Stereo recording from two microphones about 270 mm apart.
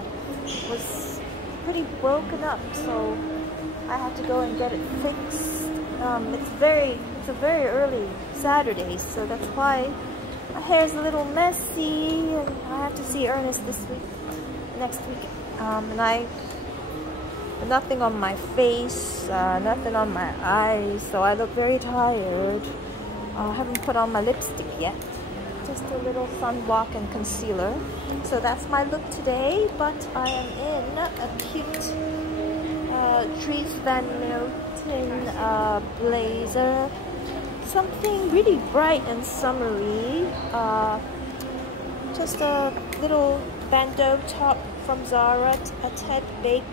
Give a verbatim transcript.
was pretty broken up, so I had to go and get it fixed. Um, it's very, it's a very early Saturday, so that's why my hair's a little messy, and I have to see Ernest this week, next week. Um, and I, nothing on my face, uh, nothing on my eyes, so I look very tired. Uh, I haven't put on my lipstick yet. Just a little sunblock and concealer. So that's my look today, but I am in a cute uh, Dries Van Noten uh, blazer. Something really bright and summery. Uh, just a little bandeau top from Zara, a Ted Baker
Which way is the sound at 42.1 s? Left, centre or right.
Centre.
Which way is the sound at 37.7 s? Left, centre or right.
Centre.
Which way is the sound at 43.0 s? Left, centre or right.
Centre.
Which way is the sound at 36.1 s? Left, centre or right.
Centre.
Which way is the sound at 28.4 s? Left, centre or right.
Centre.